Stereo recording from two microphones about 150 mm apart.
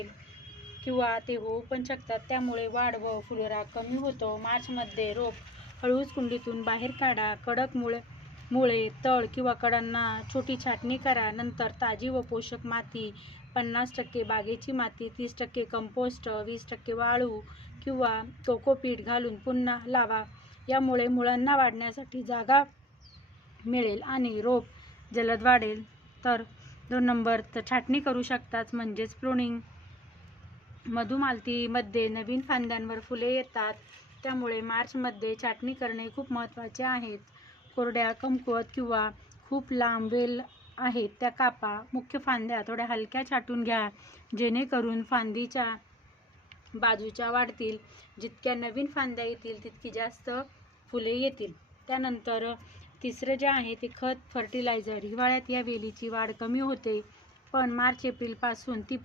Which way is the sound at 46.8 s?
30° left (ahead or behind).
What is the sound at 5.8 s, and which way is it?
Speech, 30° left (ahead or behind).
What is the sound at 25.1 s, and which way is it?
Speech, 20° left (ahead or behind).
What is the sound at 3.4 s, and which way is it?
Speech, 75° left (ahead or behind).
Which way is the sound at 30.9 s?
15° left (ahead or behind).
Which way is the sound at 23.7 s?
35° left (ahead or behind).